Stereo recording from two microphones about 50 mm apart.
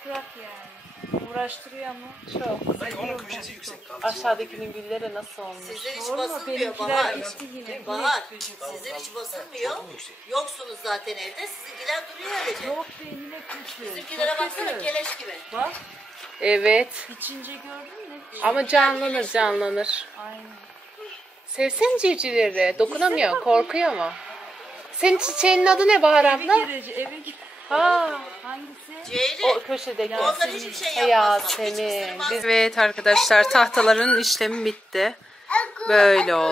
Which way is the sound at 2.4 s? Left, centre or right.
Centre.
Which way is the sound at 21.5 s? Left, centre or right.
Centre.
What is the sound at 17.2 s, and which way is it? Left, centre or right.
Speech, right.